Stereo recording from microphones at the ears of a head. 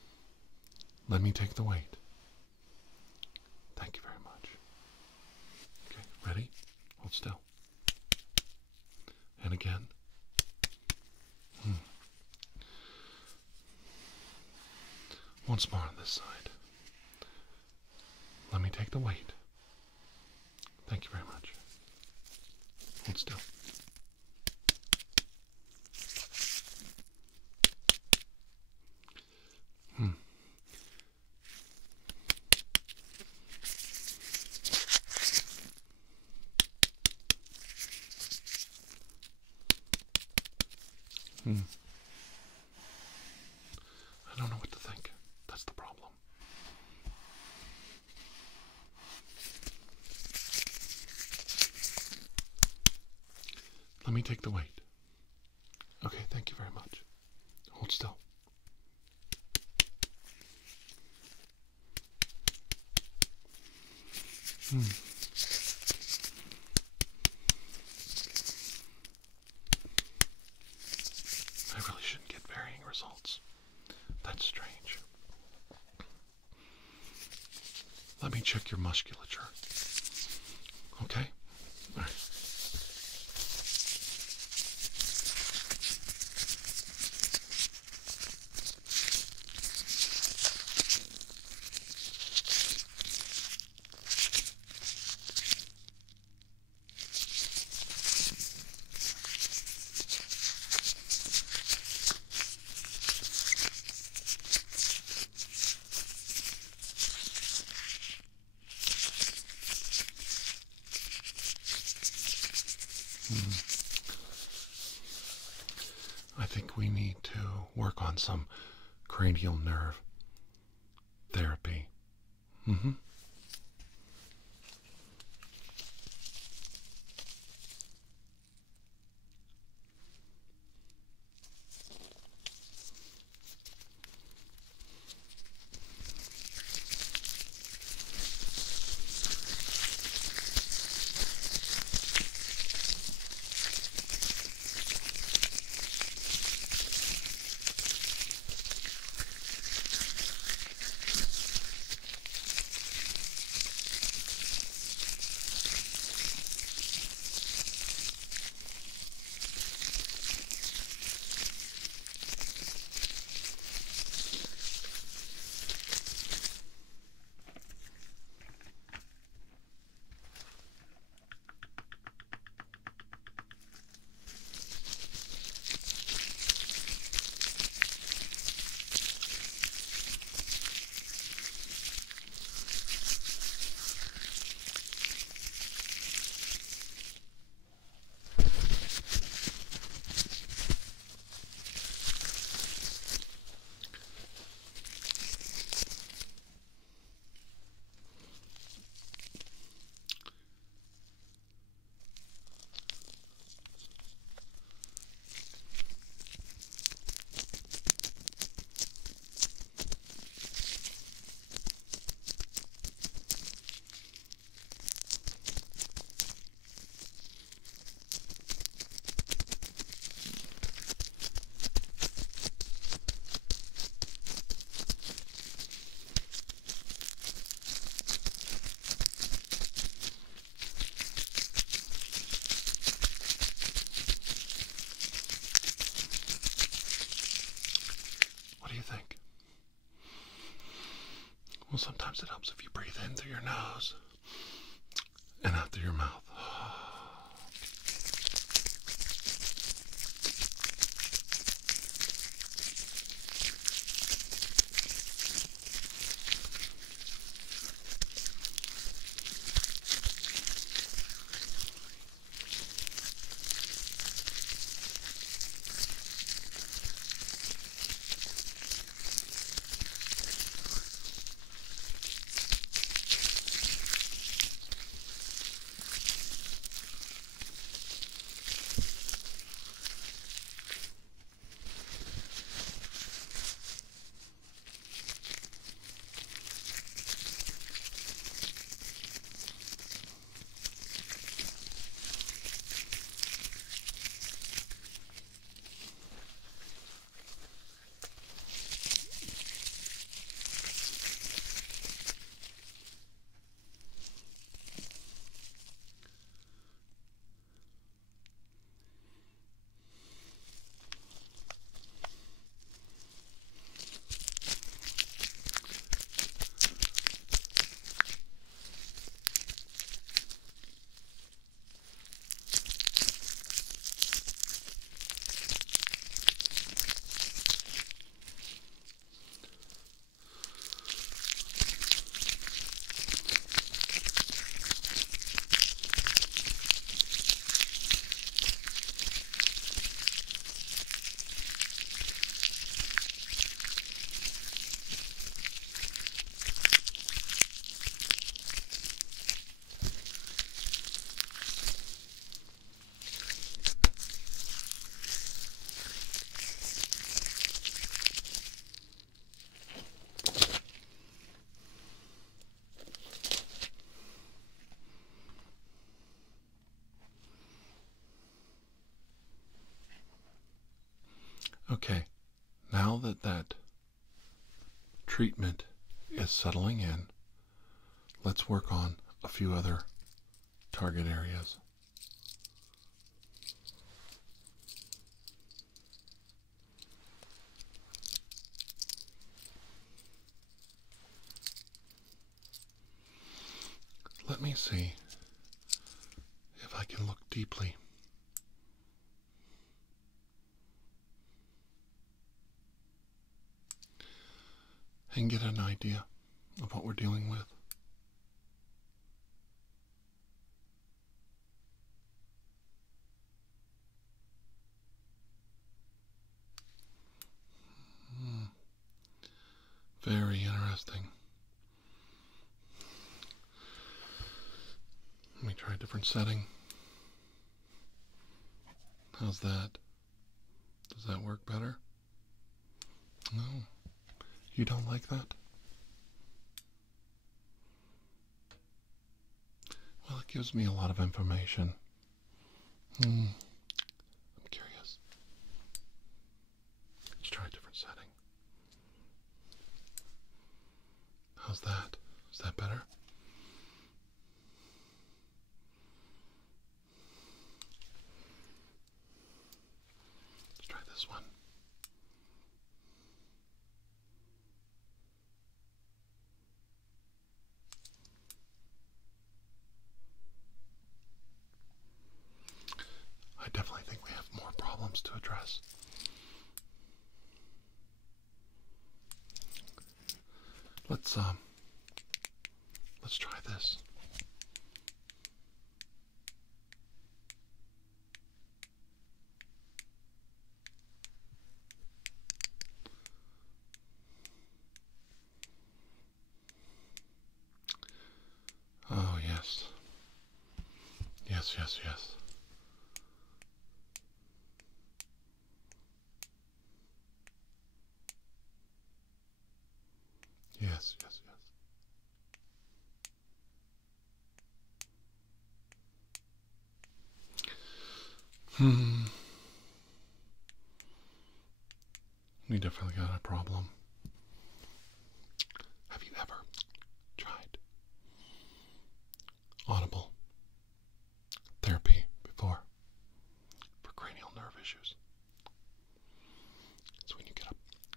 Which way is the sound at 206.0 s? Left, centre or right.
Left.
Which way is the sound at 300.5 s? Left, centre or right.
Left.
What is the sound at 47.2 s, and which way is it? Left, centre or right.
Rub, left.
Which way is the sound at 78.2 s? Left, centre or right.
Centre.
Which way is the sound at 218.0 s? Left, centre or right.
Left.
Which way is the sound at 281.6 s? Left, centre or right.
Right.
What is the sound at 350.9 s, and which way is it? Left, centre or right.
Crumpling, right.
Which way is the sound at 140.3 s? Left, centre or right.
Left.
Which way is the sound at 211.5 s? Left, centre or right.
Left.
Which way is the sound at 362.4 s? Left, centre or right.
Right.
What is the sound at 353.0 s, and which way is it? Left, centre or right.
Tearing, left.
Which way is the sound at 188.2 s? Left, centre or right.
Left.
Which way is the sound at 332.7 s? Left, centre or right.
Left.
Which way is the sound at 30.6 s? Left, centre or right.
Right.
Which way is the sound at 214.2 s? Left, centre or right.
Left.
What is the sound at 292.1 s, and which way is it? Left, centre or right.
Tearing, right.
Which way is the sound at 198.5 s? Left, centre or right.
Left.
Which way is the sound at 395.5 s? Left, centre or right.
Left.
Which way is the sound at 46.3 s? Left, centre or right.
Left.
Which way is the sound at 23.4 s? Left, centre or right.
Right.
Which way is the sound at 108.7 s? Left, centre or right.
Left.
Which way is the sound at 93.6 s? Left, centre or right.
Right.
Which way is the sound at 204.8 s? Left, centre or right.
Left.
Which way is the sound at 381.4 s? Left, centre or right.
Left.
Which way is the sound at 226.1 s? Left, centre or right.
Right.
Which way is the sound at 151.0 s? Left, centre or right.
Right.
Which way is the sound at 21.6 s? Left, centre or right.
Right.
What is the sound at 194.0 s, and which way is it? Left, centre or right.
Tearing, left.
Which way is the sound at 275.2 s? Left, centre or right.
Right.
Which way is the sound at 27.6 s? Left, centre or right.
Right.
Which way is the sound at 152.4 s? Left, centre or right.
Left.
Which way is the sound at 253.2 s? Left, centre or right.
Right.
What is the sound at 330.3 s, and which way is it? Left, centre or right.
Crunch, right.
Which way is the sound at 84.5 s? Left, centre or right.
Right.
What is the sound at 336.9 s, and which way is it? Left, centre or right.
Tearing, right.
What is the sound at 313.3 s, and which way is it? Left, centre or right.
Tearing, left.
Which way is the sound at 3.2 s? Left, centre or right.
Left.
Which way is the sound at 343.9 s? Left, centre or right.
Left.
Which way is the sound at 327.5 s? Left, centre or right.
Left.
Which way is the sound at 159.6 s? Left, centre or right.
Right.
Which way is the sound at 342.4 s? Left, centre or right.
Right.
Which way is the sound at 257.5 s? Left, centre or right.
Right.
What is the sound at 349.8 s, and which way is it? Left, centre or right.
Crumpling, right.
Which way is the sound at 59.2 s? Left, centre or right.
Left.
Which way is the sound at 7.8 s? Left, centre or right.
Left.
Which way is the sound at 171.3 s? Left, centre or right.
Left.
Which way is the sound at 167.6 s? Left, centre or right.
Left.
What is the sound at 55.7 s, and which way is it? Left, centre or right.
Speech, left.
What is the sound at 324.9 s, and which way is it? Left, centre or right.
Tearing, left.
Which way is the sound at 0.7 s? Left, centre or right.
Left.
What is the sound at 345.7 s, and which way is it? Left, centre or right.
Tearing, left.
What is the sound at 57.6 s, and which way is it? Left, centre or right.
Whispering, left.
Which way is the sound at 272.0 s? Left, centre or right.
Left.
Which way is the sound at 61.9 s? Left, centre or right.
Left.